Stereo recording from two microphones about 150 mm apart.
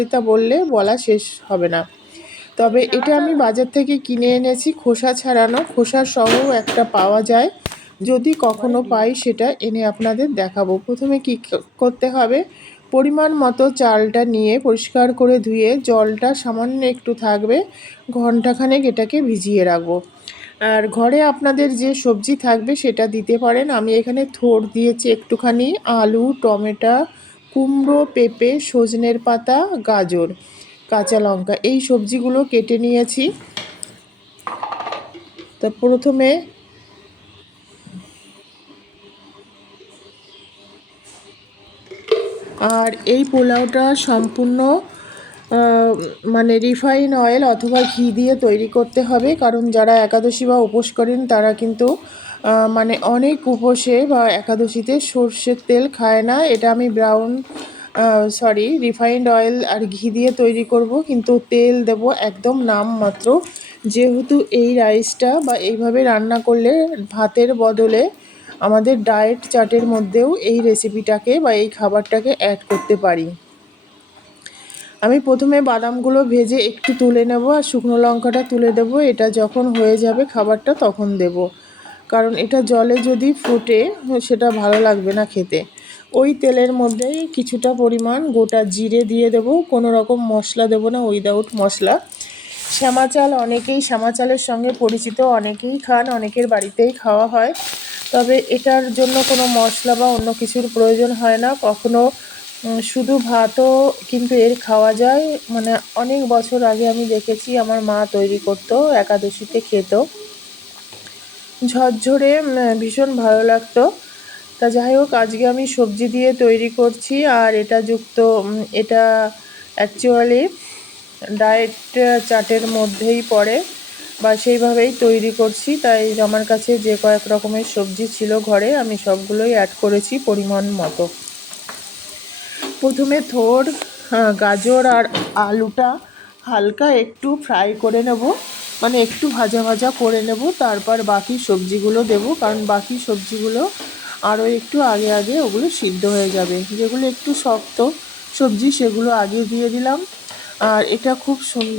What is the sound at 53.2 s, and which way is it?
Speech, 30° left (ahead or behind).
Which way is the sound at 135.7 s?
40° left (ahead or behind).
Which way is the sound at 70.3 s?
80° left.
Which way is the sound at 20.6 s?
90° left.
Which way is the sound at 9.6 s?
70° left (ahead or behind).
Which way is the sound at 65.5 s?
75° left (ahead or behind).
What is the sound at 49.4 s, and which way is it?
Speech, 65° left (ahead or behind).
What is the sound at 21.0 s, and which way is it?
Speech, 75° left (ahead or behind).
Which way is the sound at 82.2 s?
70° left (ahead or behind).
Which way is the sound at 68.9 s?
75° left (ahead or behind).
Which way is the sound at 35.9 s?
65° left (ahead or behind).